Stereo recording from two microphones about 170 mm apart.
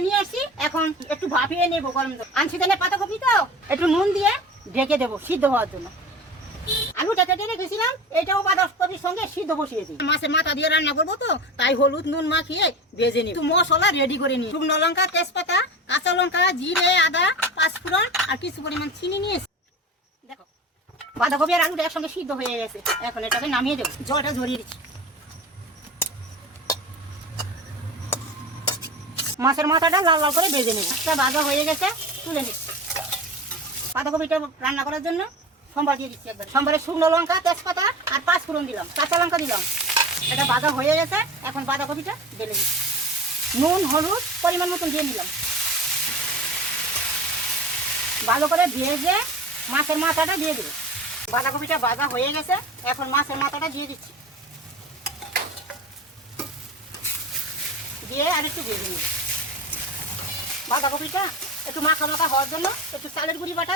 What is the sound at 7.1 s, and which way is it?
Speech, 15° left (ahead or behind).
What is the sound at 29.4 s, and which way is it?
Speech, 20° right (ahead or behind).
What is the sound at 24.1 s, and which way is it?
Speech, 25° left (ahead or behind).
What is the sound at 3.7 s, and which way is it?
A woman's voice, 5° right (ahead or behind).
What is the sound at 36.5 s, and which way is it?
Speech, 15° right (ahead or behind).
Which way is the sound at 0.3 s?
Centre (ahead or behind).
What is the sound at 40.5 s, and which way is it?
Speech, 10° right (ahead or behind).